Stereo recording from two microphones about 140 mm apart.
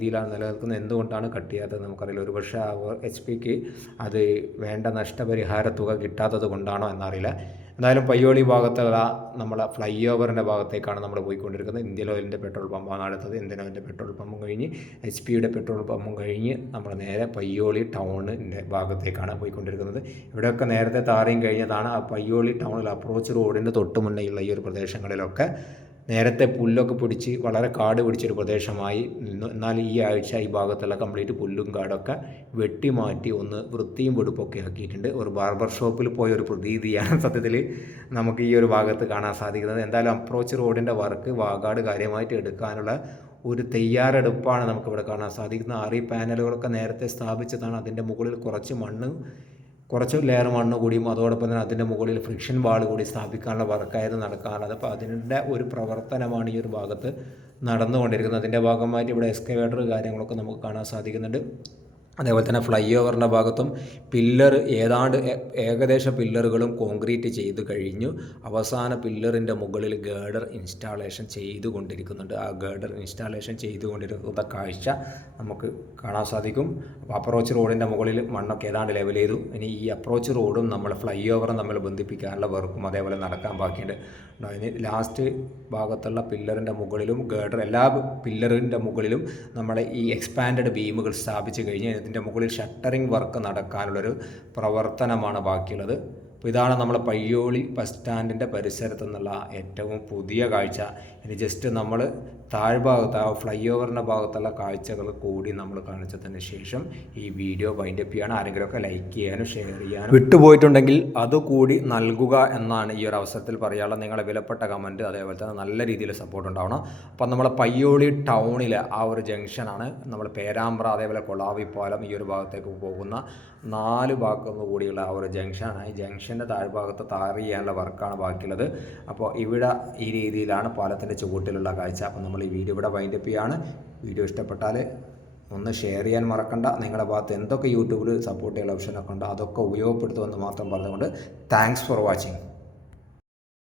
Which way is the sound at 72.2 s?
Centre (ahead or behind).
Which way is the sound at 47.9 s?
5° left (ahead or behind).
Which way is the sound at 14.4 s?
5° left (ahead or behind).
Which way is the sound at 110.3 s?
Centre (ahead or behind).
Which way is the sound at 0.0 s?
10° left (ahead or behind).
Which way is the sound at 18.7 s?
20° left (ahead or behind).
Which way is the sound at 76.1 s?
10° left (ahead or behind).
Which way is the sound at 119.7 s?
10° left (ahead or behind).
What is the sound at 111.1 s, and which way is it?
A man's voice, 15° left (ahead or behind).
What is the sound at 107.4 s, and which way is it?
A man's voice, 10° left (ahead or behind).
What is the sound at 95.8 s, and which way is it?
A man's voice, 5° left (ahead or behind).